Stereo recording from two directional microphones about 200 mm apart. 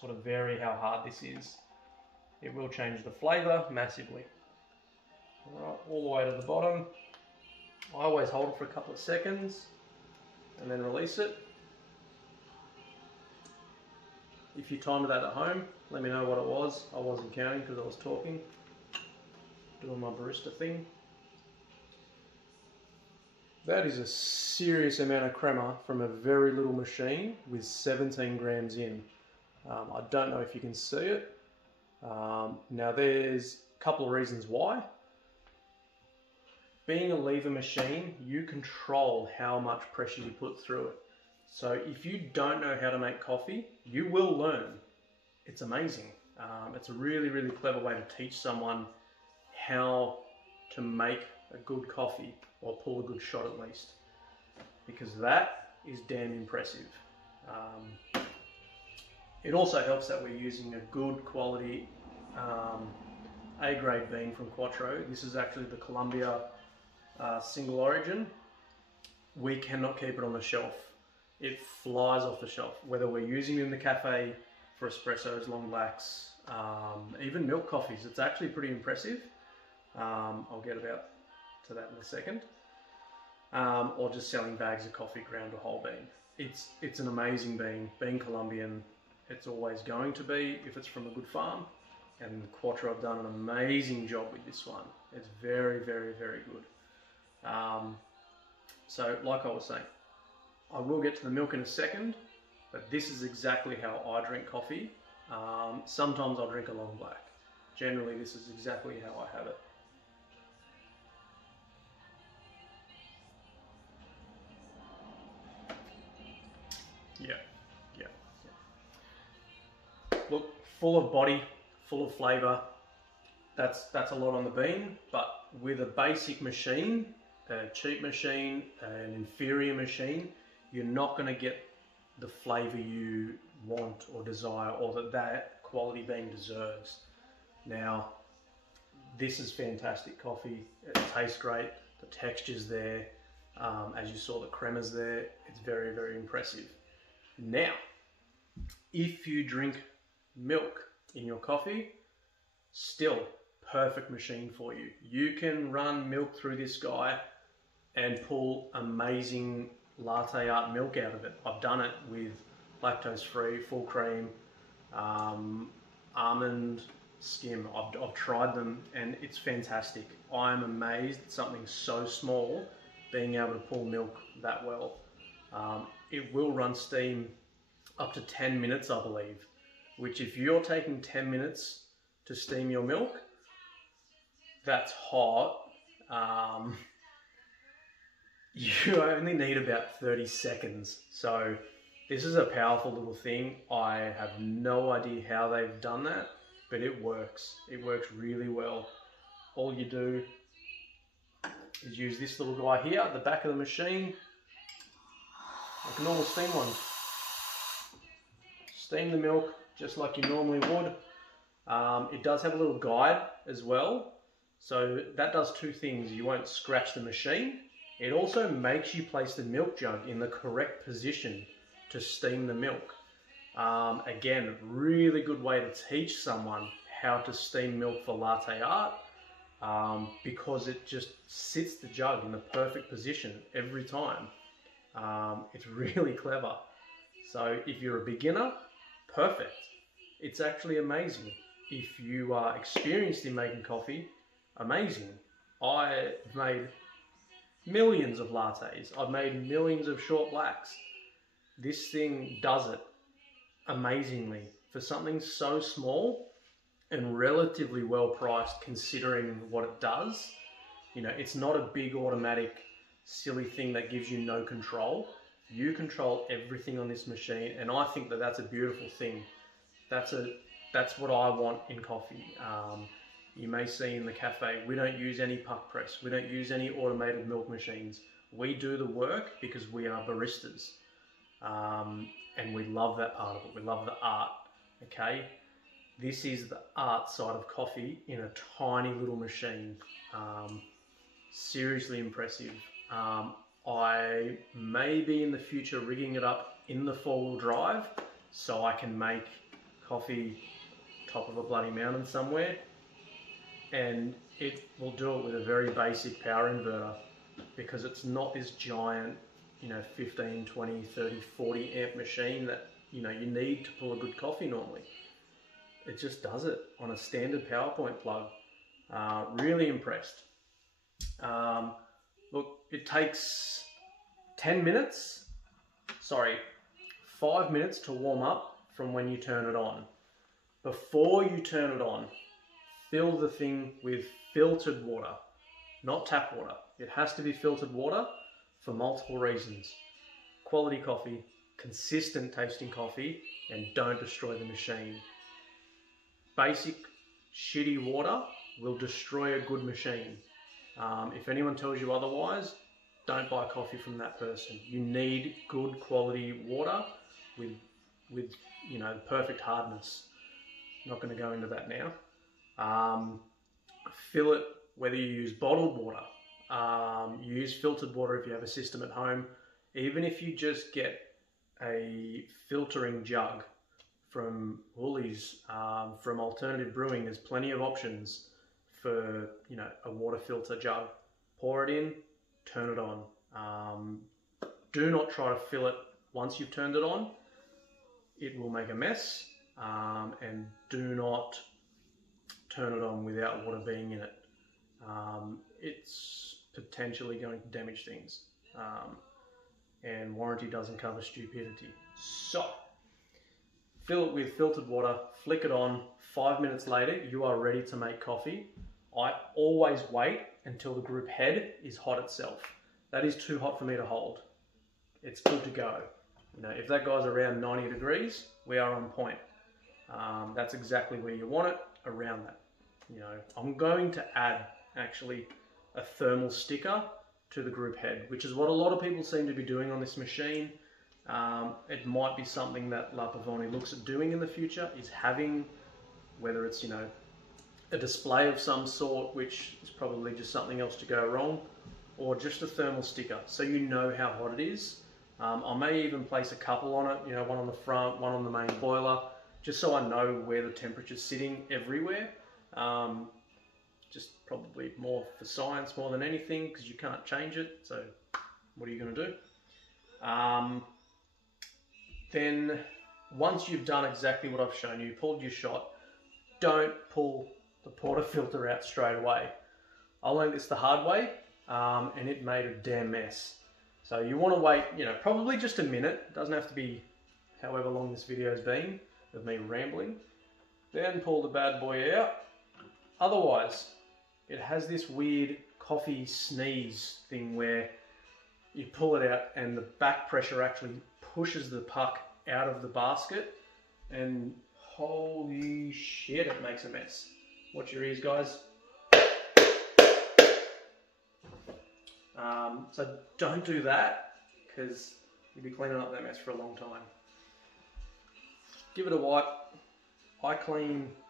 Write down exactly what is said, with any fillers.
sort of vary how hard this is. It will change the flavour massively. Alright, all the way to the bottom. I always hold it for a couple of seconds and then release it. If you timed that at home, let me know what it was. I wasn't counting because I was talking, doing my barista thing. That is a serious amount of crema from a very little machine with seventeen grams in. Um, I don't know if you can see it. Um, now there's a couple of reasons why. Being a lever machine, you control how much pressure you put through it. So if you don't know how to make coffee, you will learn. It's amazing. Um, it's a really, really clever way to teach someone how to make a good coffee, or pull a good shot at least, because that is damn impressive. Um, it also helps that we're using a good quality um, A-grade bean from Quattro. This is actually the Colombia uh, single origin. We cannot keep it on the shelf. It flies off the shelf, whether we're using it in the cafe for espressos, long blacks, um, even milk coffees. It's actually pretty impressive. Um, I'll get about to that in a second. Um, or just selling bags of coffee ground or whole bean. It's, it's an amazing bean, being Colombian. It's always going to be if it's from a good farm. And Quattro have done an amazing job with this one. It's very, very, very good. Um, so like I was saying, I will get to the milk in a second, but this is exactly how I drink coffee. Um, sometimes I'll drink a long black. Generally, this is exactly how I have it. Yeah, yeah, yeah. Look, full of body, full of flavour. That's, that's a lot on the bean, but with a basic machine, a cheap machine, an inferior machine, you're not going to get the flavour you want or desire, or that that quality bean deserves. Now, this is fantastic coffee. It tastes great. The texture's there. Um, as you saw, the crema's there. It's very, very impressive. Now, if you drink milk in your coffee, still perfect machine for you. You can run milk through this guy and pull amazing latte art milk out of it. I've done it with lactose free, full cream, um, almond, skim. I've, I've tried them and it's fantastic. I'm amazed at something so small being able to pull milk that well. Um, it will run steam up to ten minutes, I believe, which if you're taking ten minutes to steam your milk, that's hot. Um, you only need about thirty seconds. So this is a powerful little thing. I have no idea how they've done that, but it works. It works really well. All you do is use this little guy here at the back of the machine, like a normal steam one. Steam the milk just like you normally would. Um, it does have a little guide as well. So that does two things. You won't scratch the machine. It also makes you place the milk jug in the correct position to steam the milk. Um, again, really good way to teach someone how to steam milk for latte art, um, because it just sits the jug in the perfect position every time. Um, it's really clever. So if you're a beginner, perfect. It's actually amazing. If you are experienced in making coffee, amazing. I made millions of lattes. I've made millions of short blacks. This thing does it amazingly for something so small and relatively well priced considering what it does. You know, it's not a big automatic silly thing that gives you no control. You control everything on this machine, and I think that that's a beautiful thing. That's a that's what I want in coffee. Um, you may see in the cafe, we don't use any puck press. We don't use any automated milk machines. We do the work because we are baristas, um, and we love that part of it. We love the art. Okay, this is the art side of coffee in a tiny little machine. Um, seriously impressive. Um, I may be in the future rigging it up in the four-wheel drive so I can make coffee top of a bloody mountain somewhere, and it will do it with a very basic power inverter because it's not this giant, you know, fifteen, twenty, thirty, forty amp machine that, you know, you need to pull a good coffee normally. It just does it on a standard PowerPoint plug. Uh, really impressed. Um, look, it takes ten minutes, sorry, five minutes to warm up from when you turn it on. Before you turn it on, fill the thing with filtered water, not tap water. It has to be filtered water for multiple reasons. Quality coffee, consistent tasting coffee, and don't destroy the machine. Basic shitty water will destroy a good machine. Um, if anyone tells you otherwise, don't buy coffee from that person. You need good quality water with, with you know, perfect hardness. I'm not going to go into that now. Um, fill it, whether you use bottled water, um, use filtered water if you have a system at home. Even if you just get a filtering jug from Woolies, um, from Alternative Brewing, there's plenty of options for, you know, a water filter jug. Pour it in, turn it on. Um, do not try to fill it once you've turned it on. It will make a mess, um, and do not turn it on without water being in it. Um, it's potentially going to damage things, um, and warranty doesn't cover stupidity. So, fill it with filtered water, flick it on, five minutes later you are ready to make coffee. I always wait until the group head is hot itself. That is too hot for me to hold. It's good to go. You know, if that guy's around ninety degrees, we are on point. Um, that's exactly where you want it, around that. You know, I'm going to add actually a thermal sticker to the group head, which is what a lot of people seem to be doing on this machine. Um, it might be something that La Pavoni looks at doing in the future, is having, whether it's, you know, a display of some sort, which is probably just something else to go wrong, or just a thermal sticker, so you know how hot it is. Um, I may even place a couple on it, you know, one on the front, one on the main boiler, just so I know where the temperature's sitting everywhere. Um, just probably more for science more than anything, because you can't change it, so what are you going to do? Um, then once you've done exactly what I've shown you, pulled your shot, don't pull the portafilter out straight away. I learned this the hard way, um, and it made a damn mess. So you want to wait, you know, probably just a minute. It doesn't have to be however long this video has been of me rambling. Then pull the bad boy out. Otherwise, it has this weird coffee sneeze thing where you pull it out and the back pressure actually pushes the puck out of the basket, and holy shit, it makes a mess. Watch your ears, guys. Um, so don't do that, because you'll be cleaning up that mess for a long time. Give it a wipe. I clean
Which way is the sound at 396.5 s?
10° right (ahead or behind).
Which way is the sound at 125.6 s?
10° right (ahead or behind).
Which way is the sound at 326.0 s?
15° right (ahead or behind).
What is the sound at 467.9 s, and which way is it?
Speech, 15° right (ahead or behind).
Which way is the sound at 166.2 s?
15° right (ahead or behind).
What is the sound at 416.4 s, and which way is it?
Speech, 15° right (ahead or behind).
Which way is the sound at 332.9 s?
15° right (ahead or behind).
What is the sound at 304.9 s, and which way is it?
Speech, 10° right (ahead or behind).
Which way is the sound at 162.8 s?
10° right (ahead or behind).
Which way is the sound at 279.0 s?
10° right (ahead or behind).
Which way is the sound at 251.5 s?
10° right (ahead or behind).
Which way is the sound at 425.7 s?
10° right (ahead or behind).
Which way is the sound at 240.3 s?
10° right (ahead or behind).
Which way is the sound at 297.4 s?
10° right (ahead or behind).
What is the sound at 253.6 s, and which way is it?
A man's voice, 10° right (ahead or behind).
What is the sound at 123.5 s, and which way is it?
Speech, 10° right (ahead or behind).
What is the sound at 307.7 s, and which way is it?
Speech, 10° right (ahead or behind).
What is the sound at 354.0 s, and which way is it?
Speech, 10° right (ahead or behind).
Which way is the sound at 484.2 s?
15° right (ahead or behind).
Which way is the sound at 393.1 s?
10° right (ahead or behind).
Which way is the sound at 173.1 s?
10° right (ahead or behind).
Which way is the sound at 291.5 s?
10° right (ahead or behind).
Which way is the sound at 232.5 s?
10° right (ahead or behind).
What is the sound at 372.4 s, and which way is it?
Speech, 10° right (ahead or behind).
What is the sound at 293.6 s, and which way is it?
Speech, 10° right (ahead or behind).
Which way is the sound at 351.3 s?
10° right (ahead or behind).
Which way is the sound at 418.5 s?
5° right (ahead or behind).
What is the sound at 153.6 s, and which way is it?
Speech, 10° right (ahead or behind).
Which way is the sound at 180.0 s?
5° right (ahead or behind).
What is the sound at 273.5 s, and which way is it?
Speech, 5° right (ahead or behind).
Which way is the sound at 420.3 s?
10° right (ahead or behind).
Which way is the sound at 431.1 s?
10° right (ahead or behind).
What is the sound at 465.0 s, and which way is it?
Speech, 5° right (ahead or behind).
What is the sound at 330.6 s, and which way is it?
Speech, 10° right (ahead or behind).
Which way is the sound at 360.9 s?
10° right (ahead or behind).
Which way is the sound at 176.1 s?
10° right (ahead or behind).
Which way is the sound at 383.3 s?
10° right (ahead or behind).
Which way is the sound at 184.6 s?
10° right (ahead or behind).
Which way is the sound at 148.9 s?
5° right (ahead or behind).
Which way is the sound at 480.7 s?
10° right (ahead or behind).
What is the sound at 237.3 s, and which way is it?
Speech, 10° right (ahead or behind).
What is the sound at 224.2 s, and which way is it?
Speech, 10° right (ahead or behind).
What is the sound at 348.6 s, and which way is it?
Speech, 10° right (ahead or behind).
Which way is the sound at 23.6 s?
20° right (ahead or behind).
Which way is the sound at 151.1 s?
10° right (ahead or behind).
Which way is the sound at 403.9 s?
15° right (ahead or behind).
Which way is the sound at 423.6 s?
10° right (ahead or behind).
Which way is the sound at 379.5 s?
10° right (ahead or behind).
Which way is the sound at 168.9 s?
5° right (ahead or behind).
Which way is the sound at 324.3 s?
10° right (ahead or behind).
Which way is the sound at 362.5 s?
10° right (ahead or behind).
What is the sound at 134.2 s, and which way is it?
Speech, 15° right (ahead or behind).